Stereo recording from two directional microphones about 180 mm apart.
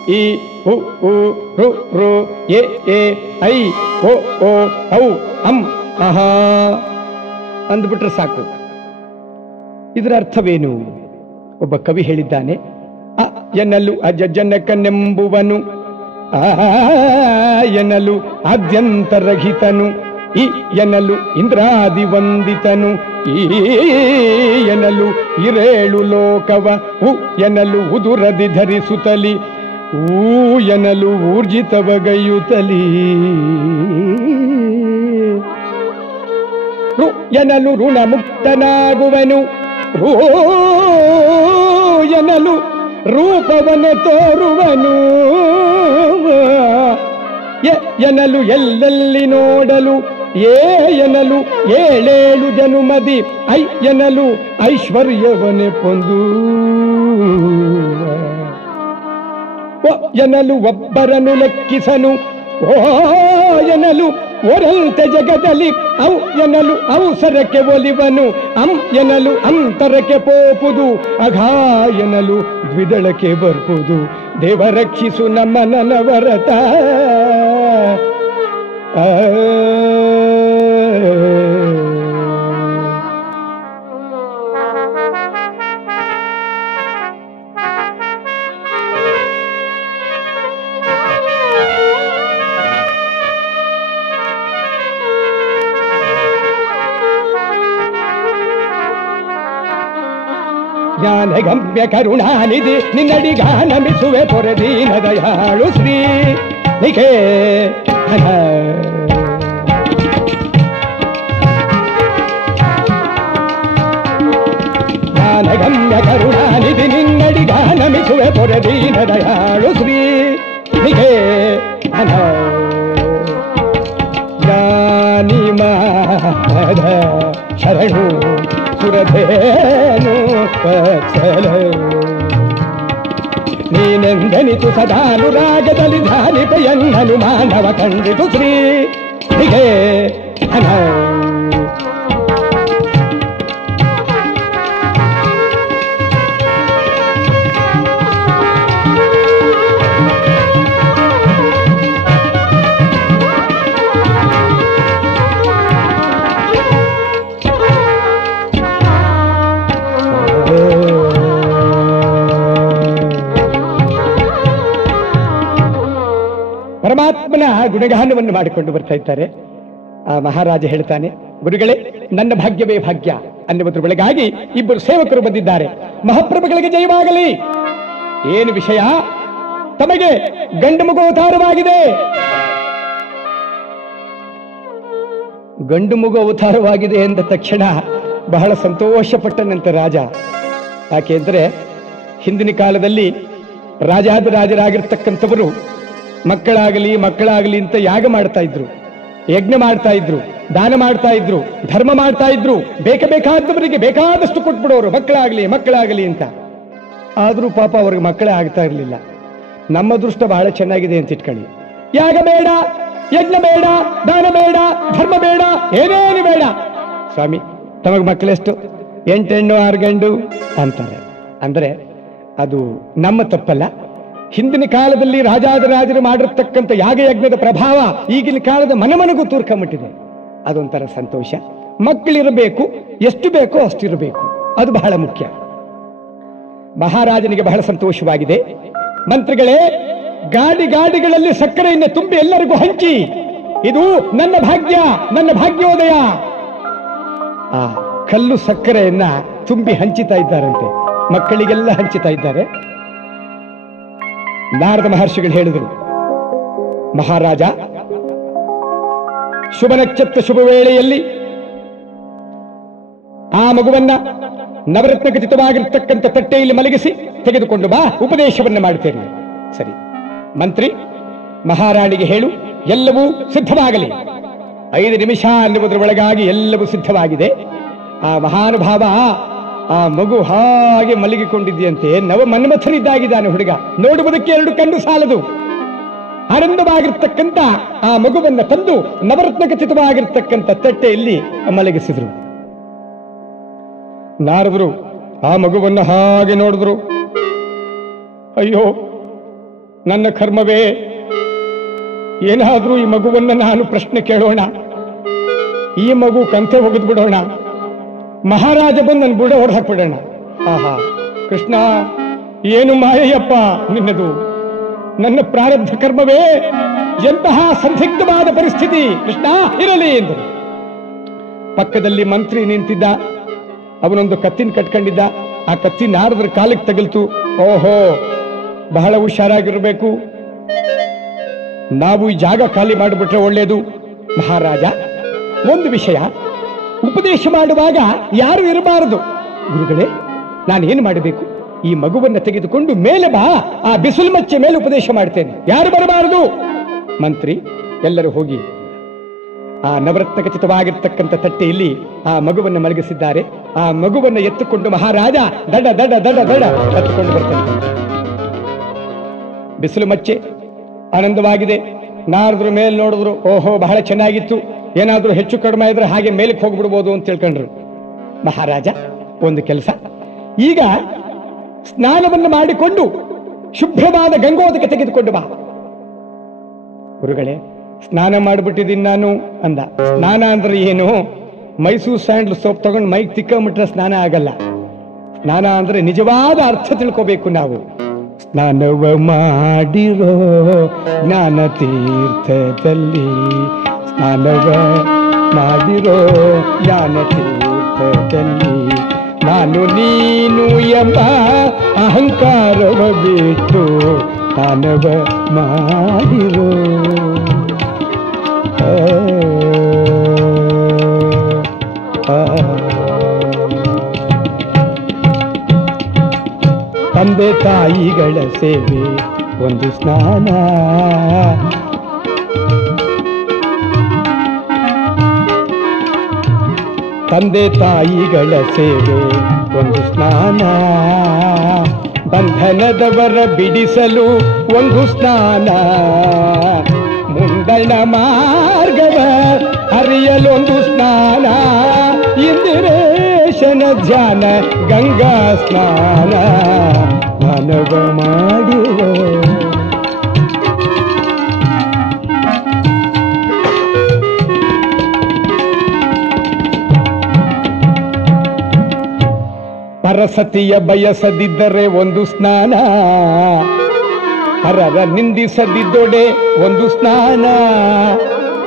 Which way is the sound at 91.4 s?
40° right (ahead or behind).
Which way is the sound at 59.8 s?
40° right (ahead or behind).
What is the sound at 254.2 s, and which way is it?
Speech, 40° right (ahead or behind).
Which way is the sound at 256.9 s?
40° right (ahead or behind).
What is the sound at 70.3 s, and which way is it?
Speech, 40° right (ahead or behind).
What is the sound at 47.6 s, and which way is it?
Music, 40° right (ahead or behind).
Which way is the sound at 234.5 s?
40° right (ahead or behind).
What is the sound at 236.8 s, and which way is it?
A woman's voice, 40° right (ahead or behind).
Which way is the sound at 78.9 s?
40° right (ahead or behind).